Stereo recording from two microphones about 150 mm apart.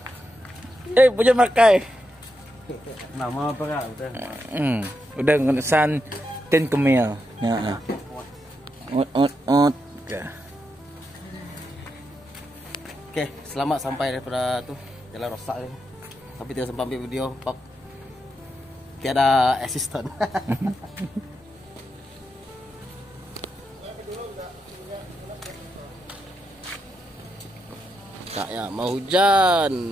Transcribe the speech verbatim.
Eh, punya makai. Nama apa kah? Udah. Hmm, udah ngesan ten kemil. Ya. Ot ot ot. Oke, selamat sampai daripada tuh jalan rosak ni. Tapi tidak sempat ambil video, pak. Tiada asisten. Tak ya, mau hujan.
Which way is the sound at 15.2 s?
Centre (ahead or behind).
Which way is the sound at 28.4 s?
10° right (ahead or behind).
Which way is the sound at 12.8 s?
Centre (ahead or behind).